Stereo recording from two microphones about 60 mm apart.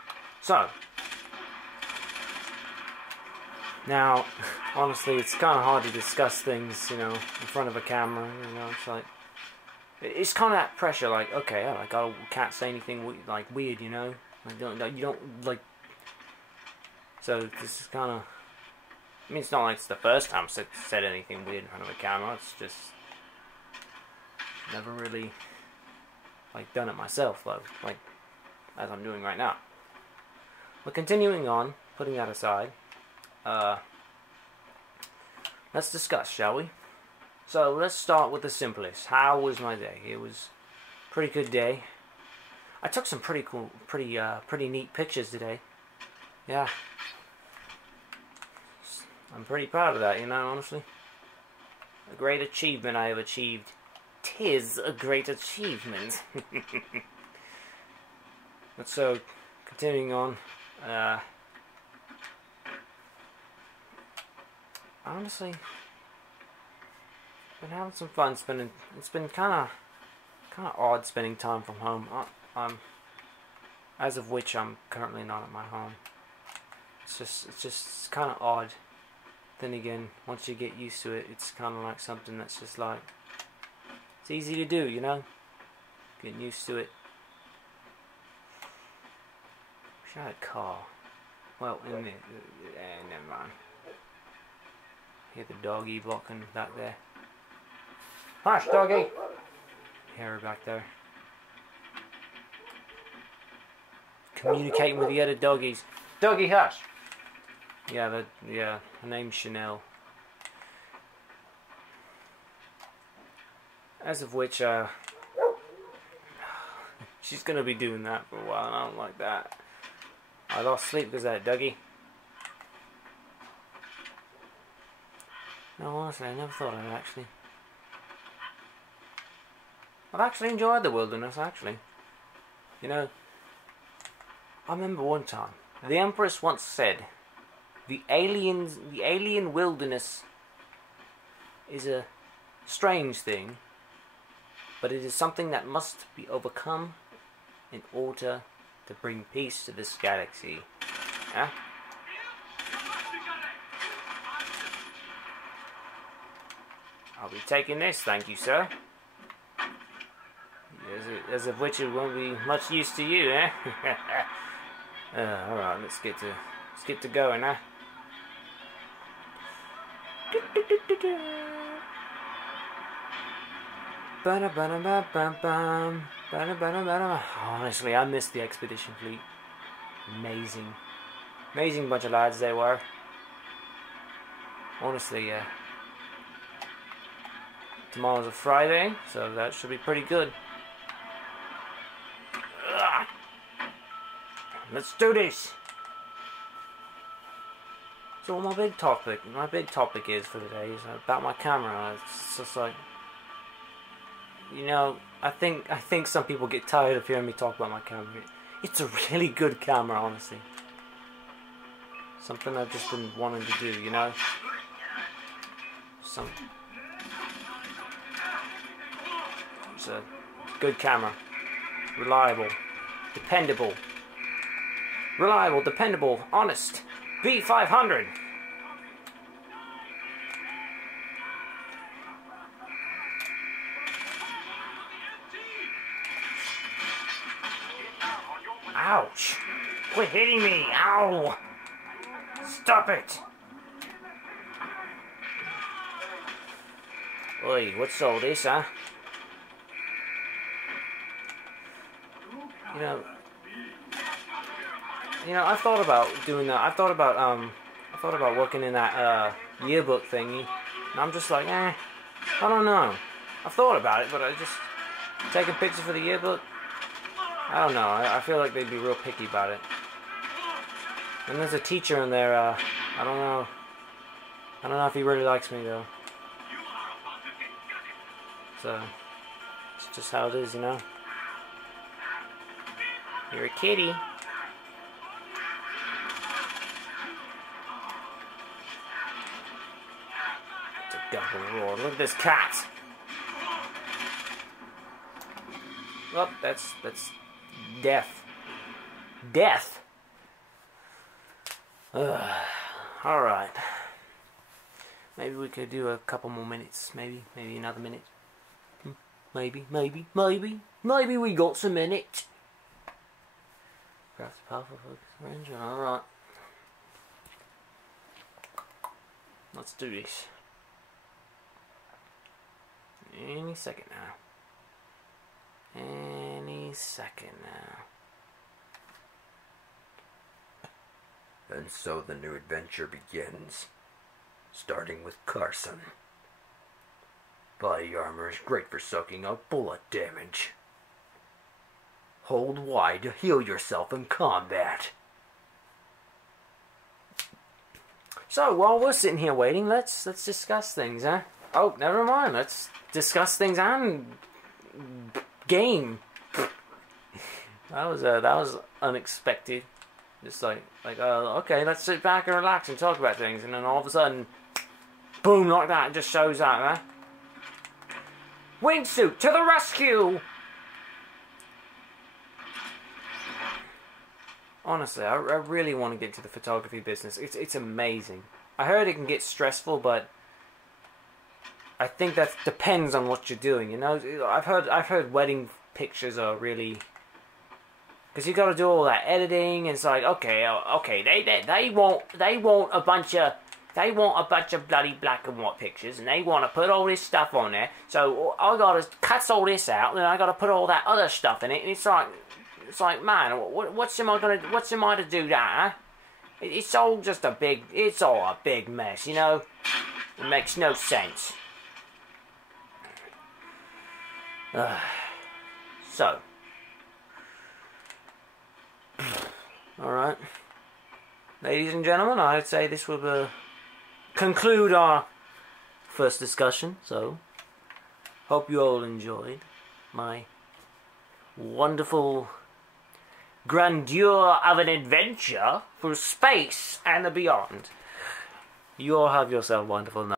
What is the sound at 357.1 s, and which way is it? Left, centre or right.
Speech, right.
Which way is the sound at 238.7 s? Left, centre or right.
Right.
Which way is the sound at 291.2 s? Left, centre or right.
Centre.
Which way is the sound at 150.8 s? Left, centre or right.
Centre.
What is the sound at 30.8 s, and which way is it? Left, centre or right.
Speech, right.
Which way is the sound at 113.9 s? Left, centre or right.
Right.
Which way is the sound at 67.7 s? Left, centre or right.
Right.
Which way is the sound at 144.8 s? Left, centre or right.
Right.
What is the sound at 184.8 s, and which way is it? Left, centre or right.
Speech, right.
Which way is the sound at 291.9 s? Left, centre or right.
Right.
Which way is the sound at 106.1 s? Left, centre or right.
Centre.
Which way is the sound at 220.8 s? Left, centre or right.
Right.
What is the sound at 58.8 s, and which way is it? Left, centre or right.
Speech, right.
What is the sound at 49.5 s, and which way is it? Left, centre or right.
Speech, right.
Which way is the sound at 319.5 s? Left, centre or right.
Right.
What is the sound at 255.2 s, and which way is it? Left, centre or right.
Speech, right.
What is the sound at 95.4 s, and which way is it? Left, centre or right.
Speech, right.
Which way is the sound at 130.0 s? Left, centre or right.
Right.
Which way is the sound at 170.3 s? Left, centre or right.
Right.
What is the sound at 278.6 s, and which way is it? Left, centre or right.
Speech, right.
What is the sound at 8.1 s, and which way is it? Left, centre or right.
Speech, centre.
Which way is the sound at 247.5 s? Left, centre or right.
Right.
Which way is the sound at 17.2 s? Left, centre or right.
Right.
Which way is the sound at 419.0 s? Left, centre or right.
Right.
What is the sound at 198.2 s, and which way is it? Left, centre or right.
Speech, right.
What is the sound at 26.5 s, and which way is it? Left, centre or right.
Speech, right.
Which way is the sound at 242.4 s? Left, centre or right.
Right.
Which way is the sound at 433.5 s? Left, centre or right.
Right.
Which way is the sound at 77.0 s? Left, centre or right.
Right.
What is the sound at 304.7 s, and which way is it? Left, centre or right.
Speech, right.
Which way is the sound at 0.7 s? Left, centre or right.
Centre.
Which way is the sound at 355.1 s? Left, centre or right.
Right.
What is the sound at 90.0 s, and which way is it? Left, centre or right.
Speech, right.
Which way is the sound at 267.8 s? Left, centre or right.
Right.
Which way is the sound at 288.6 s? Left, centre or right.
Centre.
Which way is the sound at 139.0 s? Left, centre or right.
Right.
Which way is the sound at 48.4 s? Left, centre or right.
Right.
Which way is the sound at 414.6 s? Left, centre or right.
Right.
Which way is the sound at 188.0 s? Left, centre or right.
Right.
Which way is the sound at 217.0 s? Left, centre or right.
Centre.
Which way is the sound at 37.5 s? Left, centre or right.
Right.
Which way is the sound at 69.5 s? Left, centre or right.
Right.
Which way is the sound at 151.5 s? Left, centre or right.
Centre.